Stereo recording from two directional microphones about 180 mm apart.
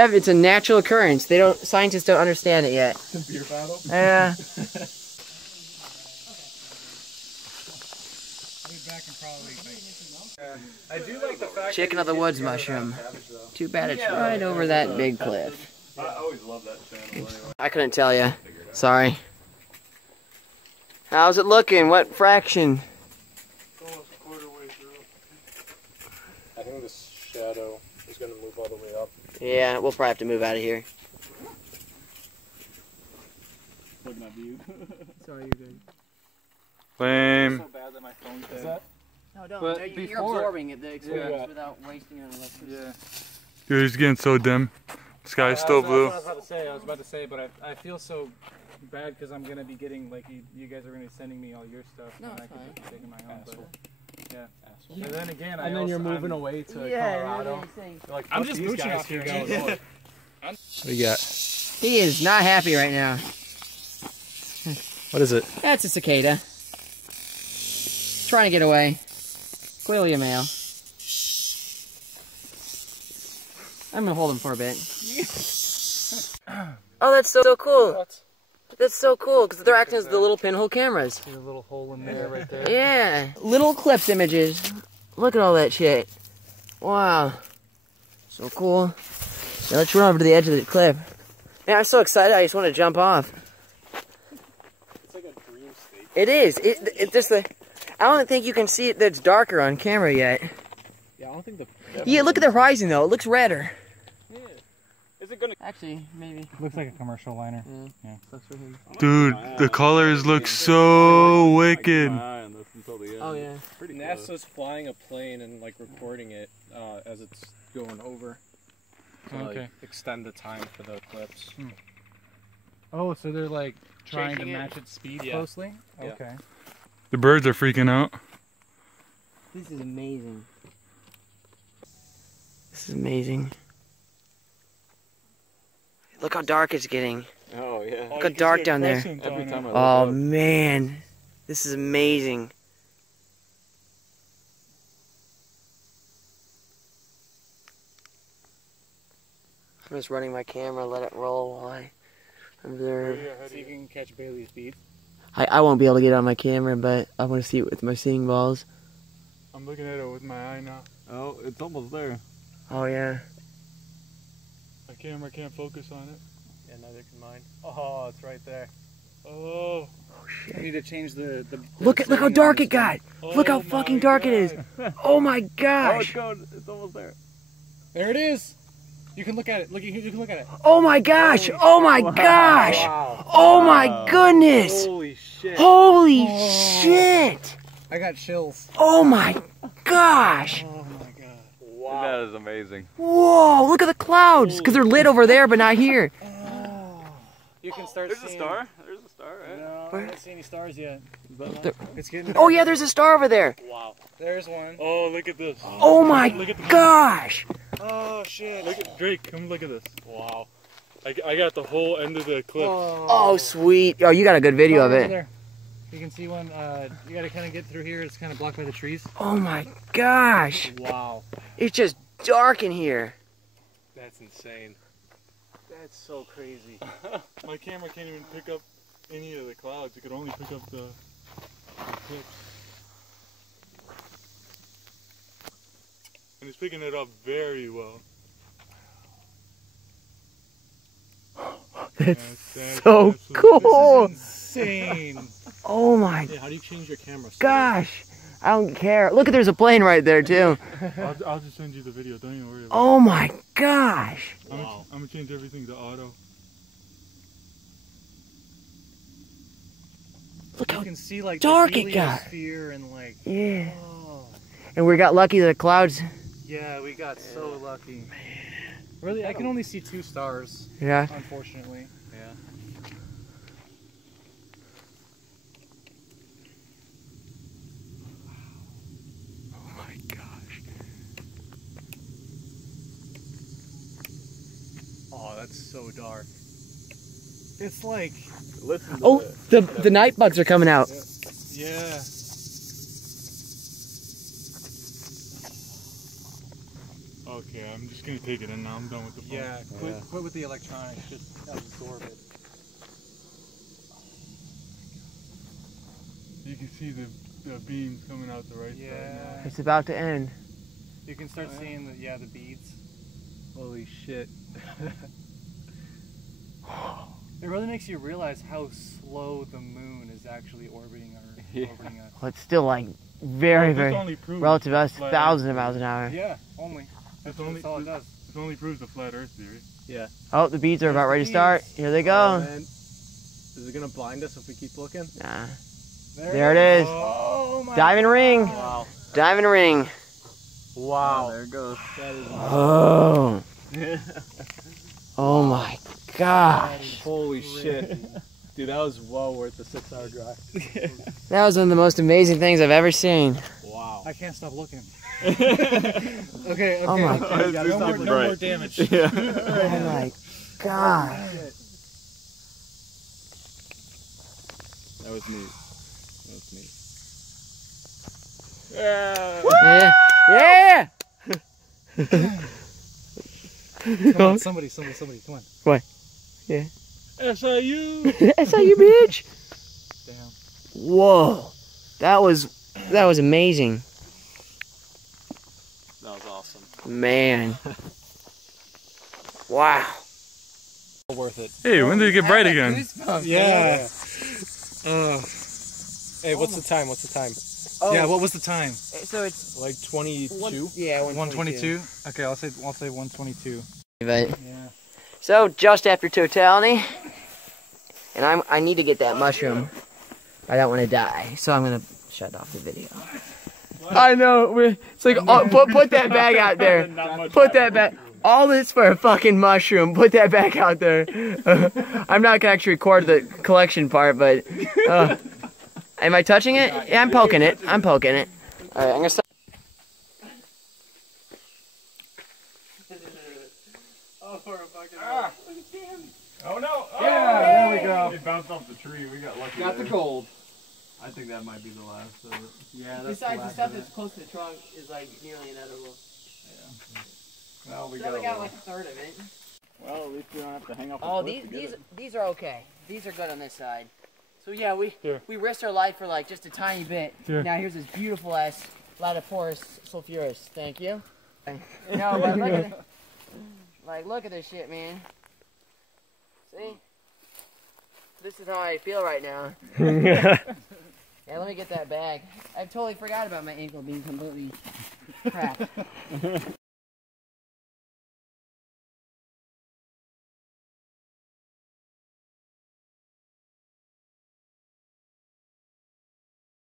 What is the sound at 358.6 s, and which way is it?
Speech, centre (ahead or behind).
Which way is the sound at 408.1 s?
15° right (ahead or behind).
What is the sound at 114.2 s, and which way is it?
Speech, 45° left (ahead or behind).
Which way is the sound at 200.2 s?
40° right (ahead or behind).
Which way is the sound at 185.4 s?
Centre (ahead or behind).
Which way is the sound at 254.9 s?
45° right (ahead or behind).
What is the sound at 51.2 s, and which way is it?
Speech, 20° right (ahead or behind).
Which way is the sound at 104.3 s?
25° left (ahead or behind).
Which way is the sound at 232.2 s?
Centre (ahead or behind).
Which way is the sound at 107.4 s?
35° right (ahead or behind).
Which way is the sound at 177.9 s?
50° right (ahead or behind).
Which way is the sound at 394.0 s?
55° right (ahead or behind).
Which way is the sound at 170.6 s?
55° right (ahead or behind).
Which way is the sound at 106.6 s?
50° right (ahead or behind).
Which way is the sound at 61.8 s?
15° right (ahead or behind).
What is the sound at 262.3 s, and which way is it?
Speech, 65° right (ahead or behind).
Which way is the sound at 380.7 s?
Centre (ahead or behind).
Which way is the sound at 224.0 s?
40° left (ahead or behind).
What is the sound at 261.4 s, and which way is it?
Speech, 35° right (ahead or behind).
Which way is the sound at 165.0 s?
35° right (ahead or behind).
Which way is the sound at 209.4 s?
55° right (ahead or behind).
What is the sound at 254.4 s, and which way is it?
Speech, 40° right (ahead or behind).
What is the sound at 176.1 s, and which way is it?
Speech, 20° left (ahead or behind).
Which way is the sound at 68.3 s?
45° right (ahead or behind).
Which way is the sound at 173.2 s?
Centre (ahead or behind).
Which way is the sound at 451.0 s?
15° right (ahead or behind).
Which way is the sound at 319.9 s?
50° right (ahead or behind).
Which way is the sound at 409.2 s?
10° right (ahead or behind).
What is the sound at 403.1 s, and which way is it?
Cricket, 40° left (ahead or behind).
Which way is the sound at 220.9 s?
25° right (ahead or behind).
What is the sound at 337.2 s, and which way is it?
Speech, 45° right (ahead or behind).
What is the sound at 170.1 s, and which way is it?
Speech, 10° right (ahead or behind).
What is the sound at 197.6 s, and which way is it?
Speech, 5° left (ahead or behind).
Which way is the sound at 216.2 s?
50° right (ahead or behind).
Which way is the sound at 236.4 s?
40° right (ahead or behind).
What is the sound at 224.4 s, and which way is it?
Speech, 50° left (ahead or behind).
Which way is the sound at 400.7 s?
55° left (ahead or behind).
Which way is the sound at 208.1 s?
45° right (ahead or behind).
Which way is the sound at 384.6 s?
Centre (ahead or behind).